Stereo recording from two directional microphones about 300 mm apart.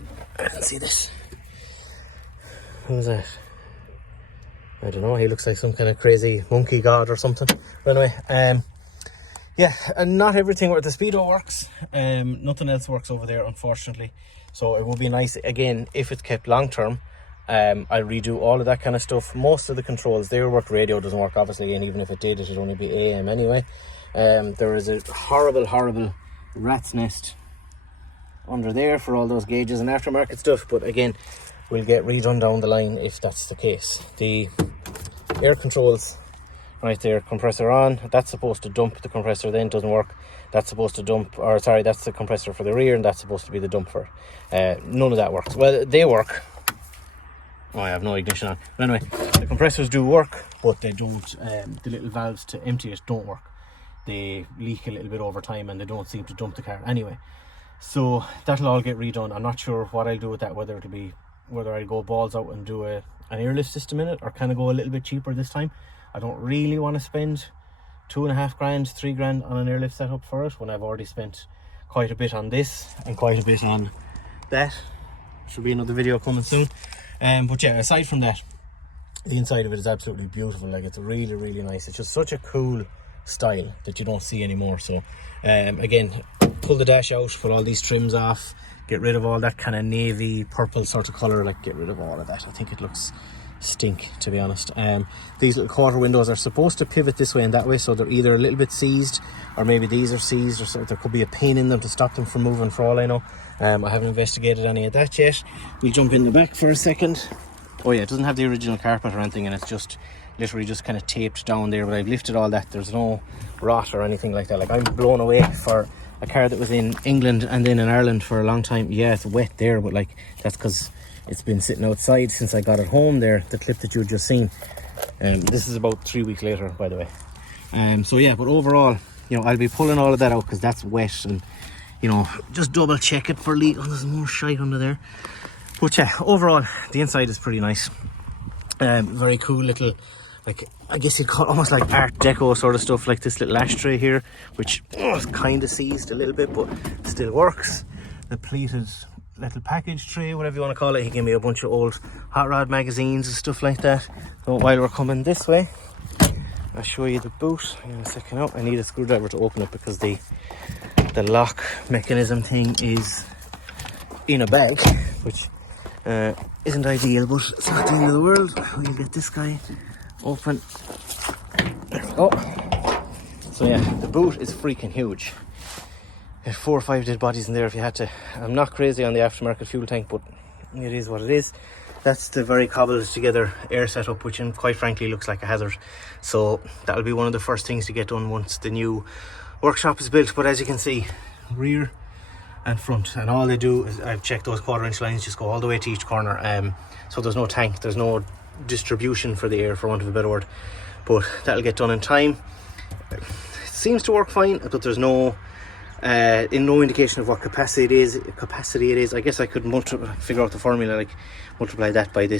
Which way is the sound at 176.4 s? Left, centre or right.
Centre.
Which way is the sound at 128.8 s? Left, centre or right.
Centre.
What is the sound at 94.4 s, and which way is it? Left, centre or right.
Speech, centre.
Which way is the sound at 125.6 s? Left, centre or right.
Centre.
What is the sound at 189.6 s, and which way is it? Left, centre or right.
Speech, centre.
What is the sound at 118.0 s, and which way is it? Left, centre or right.
Speech, centre.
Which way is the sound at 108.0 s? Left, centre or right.
Centre.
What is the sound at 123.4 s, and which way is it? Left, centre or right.
Speech, centre.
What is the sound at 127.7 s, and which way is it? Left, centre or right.
Speech, centre.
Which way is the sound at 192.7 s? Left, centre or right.
Centre.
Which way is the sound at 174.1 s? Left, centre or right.
Centre.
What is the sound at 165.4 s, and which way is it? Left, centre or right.
Speech, centre.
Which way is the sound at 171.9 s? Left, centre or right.
Centre.